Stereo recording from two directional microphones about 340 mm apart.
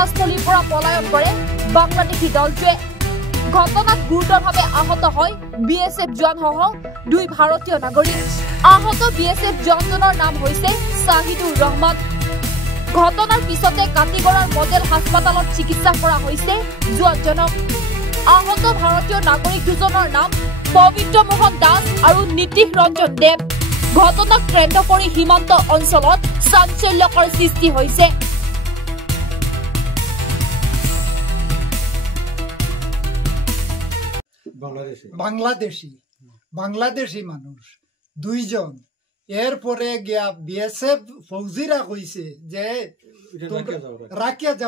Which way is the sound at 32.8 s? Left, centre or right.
Centre.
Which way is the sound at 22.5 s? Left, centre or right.
Centre.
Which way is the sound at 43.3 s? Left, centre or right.
Centre.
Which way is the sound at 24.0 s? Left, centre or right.
Centre.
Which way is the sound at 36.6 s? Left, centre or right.
Centre.